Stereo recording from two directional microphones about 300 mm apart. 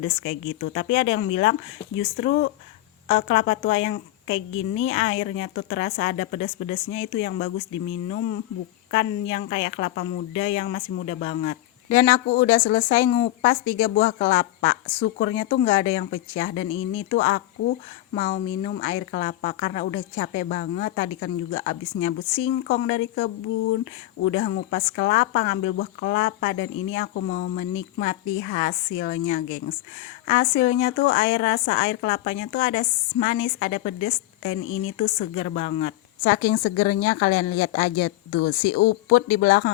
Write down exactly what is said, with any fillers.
pedes kayak gitu. Tapi ada yang bilang justru uh, kelapa tua yang kayak gini airnya tuh terasa ada pedas-pedasnya, itu yang bagus diminum, bukan yang kayak kelapa muda yang masih muda banget. Dan aku udah selesai ngupas tiga buah kelapa, syukurnya tuh nggak ada yang pecah. Dan ini tuh aku mau minum air kelapa karena udah capek banget. Tadi kan juga abis nyabut singkong dari kebun, udah ngupas kelapa, ngambil buah kelapa, dan ini aku mau menikmati hasilnya, gengs. Hasilnya tuh air rasa air kelapanya tuh ada manis, ada pedes, dan ini tuh seger banget. Saking segernya kalian lihat aja tuh si Uput di belakang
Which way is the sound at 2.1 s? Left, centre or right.
Left.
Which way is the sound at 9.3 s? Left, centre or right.
Left.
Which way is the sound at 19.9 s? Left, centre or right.
Left.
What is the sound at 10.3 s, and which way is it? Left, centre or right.
Speech, left.